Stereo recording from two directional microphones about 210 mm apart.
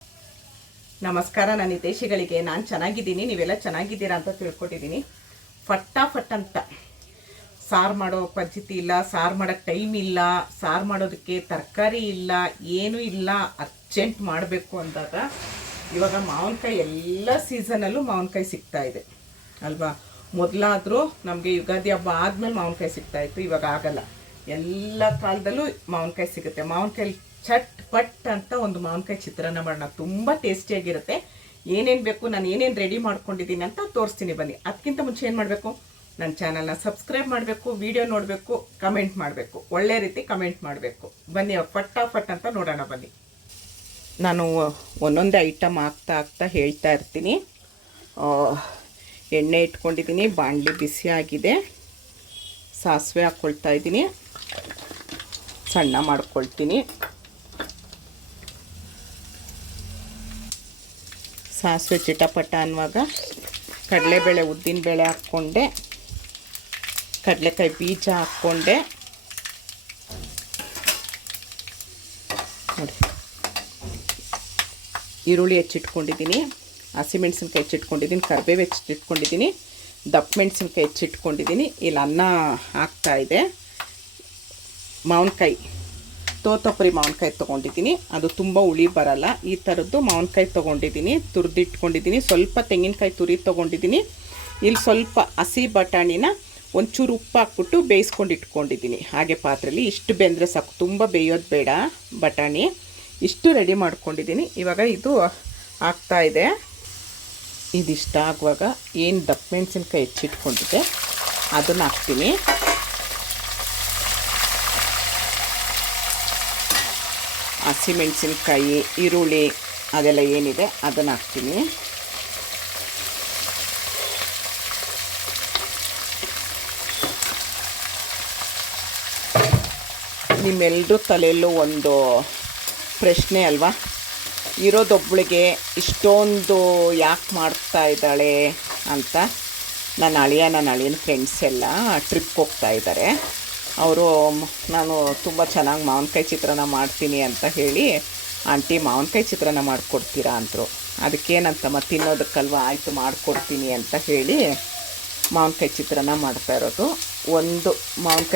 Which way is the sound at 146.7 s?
30° right (ahead or behind).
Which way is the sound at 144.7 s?
30° right (ahead or behind).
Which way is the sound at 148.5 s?
30° right (ahead or behind).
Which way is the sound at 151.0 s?
30° right (ahead or behind).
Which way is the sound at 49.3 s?
35° right (ahead or behind).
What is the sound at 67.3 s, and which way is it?
Speech, 35° right (ahead or behind).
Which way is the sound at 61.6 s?
40° right (ahead or behind).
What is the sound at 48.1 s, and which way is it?
Stir, 20° right (ahead or behind).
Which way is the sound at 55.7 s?
35° right (ahead or behind).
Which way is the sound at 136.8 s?
35° right (ahead or behind).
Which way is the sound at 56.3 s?
20° right (ahead or behind).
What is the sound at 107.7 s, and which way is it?
Speech, 30° right (ahead or behind).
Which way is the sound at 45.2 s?
35° right (ahead or behind).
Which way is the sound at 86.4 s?
15° right (ahead or behind).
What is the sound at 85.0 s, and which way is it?
Speech, 35° right (ahead or behind).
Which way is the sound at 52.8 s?
40° right (ahead or behind).